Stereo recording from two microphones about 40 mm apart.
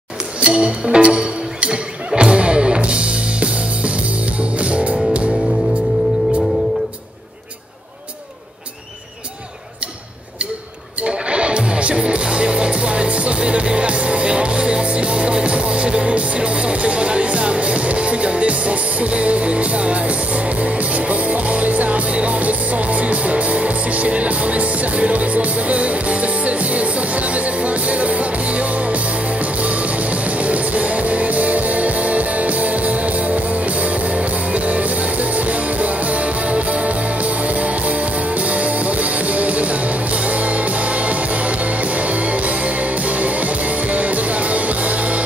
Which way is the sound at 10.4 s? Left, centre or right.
Right.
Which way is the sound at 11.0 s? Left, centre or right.
Right.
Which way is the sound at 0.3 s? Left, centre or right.
Right.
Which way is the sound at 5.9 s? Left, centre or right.
Centre.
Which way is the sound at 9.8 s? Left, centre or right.
Right.